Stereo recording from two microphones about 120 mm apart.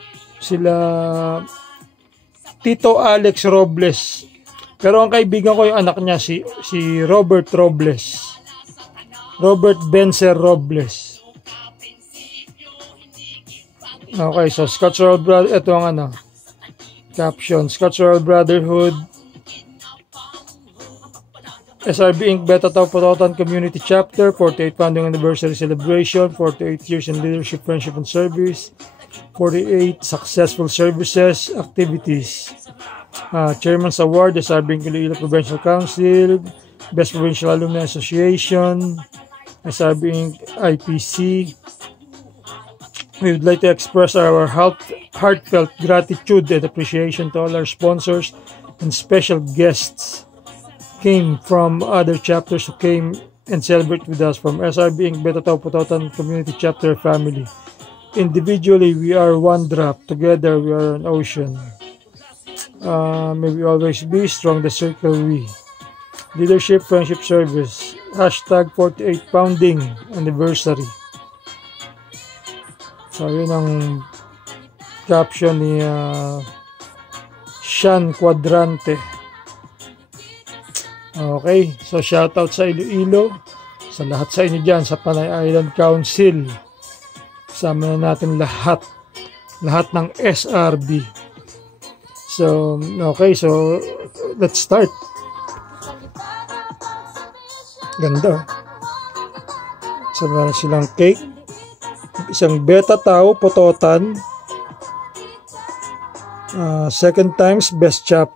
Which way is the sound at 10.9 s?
45° right (ahead or behind).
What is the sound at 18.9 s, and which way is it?
Music, 45° right (ahead or behind).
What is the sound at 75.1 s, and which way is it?
Speech, 10° left (ahead or behind).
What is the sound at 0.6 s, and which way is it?
Speech, 15° left (ahead or behind).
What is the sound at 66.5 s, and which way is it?
Speech, 20° left (ahead or behind).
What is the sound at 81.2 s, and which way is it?
Speech, centre (ahead or behind).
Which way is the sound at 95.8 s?
35° right (ahead or behind).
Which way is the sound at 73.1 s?
50° right (ahead or behind).